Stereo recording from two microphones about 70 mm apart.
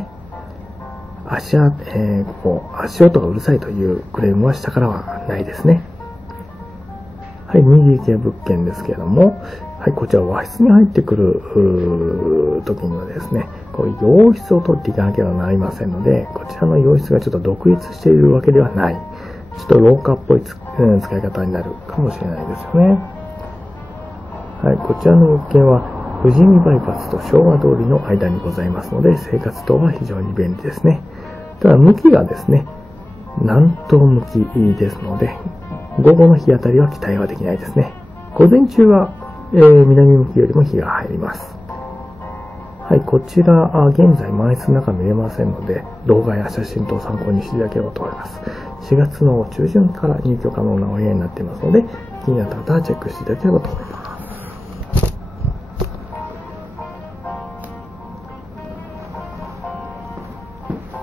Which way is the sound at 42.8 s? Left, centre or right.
Centre.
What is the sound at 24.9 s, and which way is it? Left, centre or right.
Speech, centre.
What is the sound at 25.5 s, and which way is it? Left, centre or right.
Speech, centre.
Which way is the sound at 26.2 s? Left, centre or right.
Centre.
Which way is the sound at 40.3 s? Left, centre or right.
Centre.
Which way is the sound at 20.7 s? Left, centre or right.
Centre.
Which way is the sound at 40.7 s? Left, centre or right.
Centre.